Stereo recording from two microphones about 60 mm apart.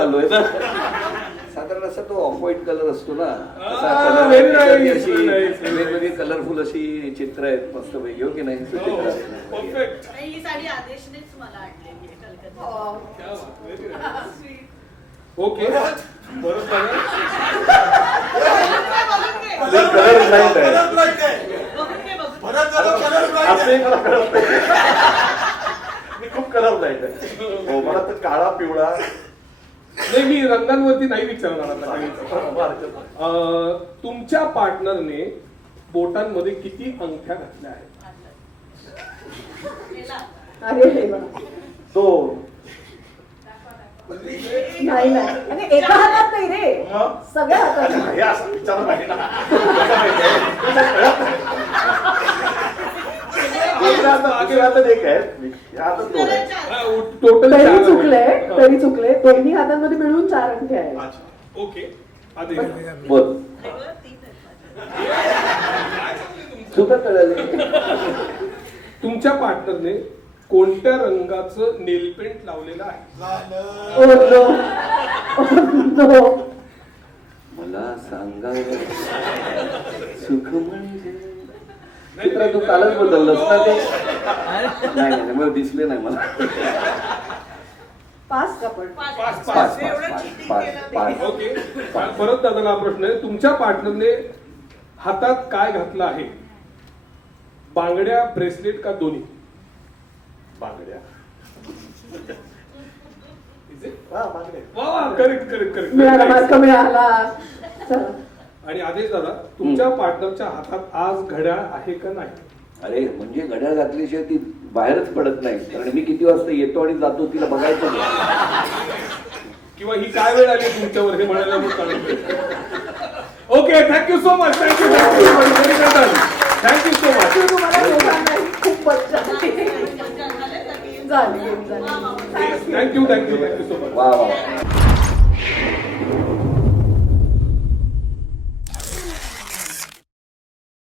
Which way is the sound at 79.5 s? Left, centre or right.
Centre.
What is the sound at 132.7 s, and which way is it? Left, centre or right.
A man's voice, centre.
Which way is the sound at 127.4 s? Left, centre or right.
Left.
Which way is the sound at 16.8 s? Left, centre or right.
Centre.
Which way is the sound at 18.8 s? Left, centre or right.
Centre.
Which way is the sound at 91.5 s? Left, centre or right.
Centre.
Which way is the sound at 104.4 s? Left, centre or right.
Centre.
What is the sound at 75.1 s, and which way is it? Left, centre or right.
Laughter, centre.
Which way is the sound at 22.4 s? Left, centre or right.
Right.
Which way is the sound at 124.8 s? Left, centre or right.
Centre.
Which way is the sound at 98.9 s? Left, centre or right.
Centre.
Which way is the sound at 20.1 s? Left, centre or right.
Right.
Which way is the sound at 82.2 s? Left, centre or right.
Centre.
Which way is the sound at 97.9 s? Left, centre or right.
Left.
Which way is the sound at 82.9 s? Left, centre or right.
Centre.